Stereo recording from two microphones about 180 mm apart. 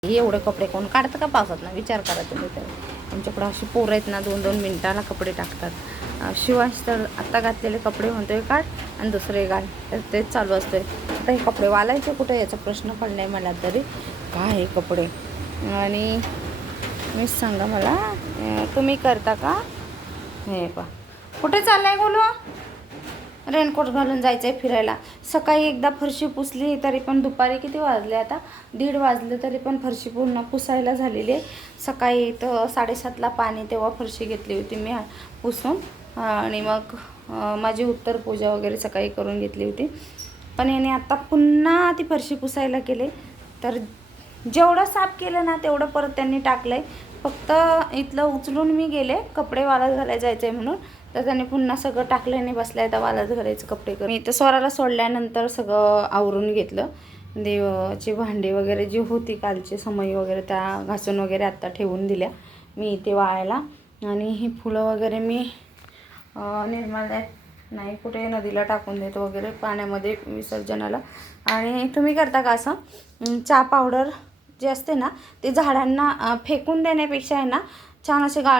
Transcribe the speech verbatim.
एवढे कपडे कोण काढतं का पावसात ना, विचार करा तुम्ही. तर आमच्याकडं अशी पोरं आहेत ना, दोन दोन मिनिटाला कपडे टाकतात. शिवांश तर आत्ता घातलेले कपडे म्हणतोय काढ आणि दुसरे घाल, तर तेच चालू असतंय. आता हे कपडे वालायचे कुठे याचा प्रश्न पडला आहे मला तरी. काय हे कपडे, आणि मीच सांगा मला, तुम्ही करता का? हे पा कुठे चाललाय बोलू? रेनकोट घालून जायचं आहे फिरायला. सकाळी एकदा फरशी पुसली तरी पण दुपारी किती वाजले आता, दीड वाजले तरी पण फरशी पुन्हा पुसायला झालेली आहे. सकाळी तर साडेसातला पाणी तेव्हा फरशी घेतली होती मी पुसून, आणि मग माझी उत्तर पूजा वगैरे सकाळी करून घेतली होती. पण याने आत्ता पुन्हा ती फरशी पुसायला केले. तर जेवढं साफ केलं ना तेवढं परत त्यांनी टाकलं आहे. फक्त इथलं उचलून मी गेले कपडे वाळत घालायला जायचं आहे म्हणून, तर त्यांनी पुन्हा सगळं टाकल्याने बसलं आहे. तर वाळत घालायचं कपडे करून मी तर स्वराला सोडल्यानंतर सगळं आवरून घेतलं. देवाची भांडी वगैरे जी होती कालची समई वगैरे त्या घासून वगैरे आत्ता ठेवून दिल्या मी इथे वाळायला. आणि ही फुलं वगैरे मी निर्मल नाही कुठे नदीला टाकून देतो वगैरे पाण्यामध्ये विसर्जनाला. आणि तुम्ही करता का असं? चहा पावडर जे असते ना ते झाडांना फेकून देण्यापेक्षा आहे ना, छान असे गा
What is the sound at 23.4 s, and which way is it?
A woman's voice, centre (ahead or behind).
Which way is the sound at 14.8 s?
30° right (ahead or behind).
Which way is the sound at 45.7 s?
Centre (ahead or behind).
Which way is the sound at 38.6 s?
10° right (ahead or behind).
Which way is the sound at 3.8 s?
5° right (ahead or behind).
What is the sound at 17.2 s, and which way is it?
Speech, 30° right (ahead or behind).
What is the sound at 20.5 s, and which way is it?
A woman's voice, 10° left (ahead or behind).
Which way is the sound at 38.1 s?
20° right (ahead or behind).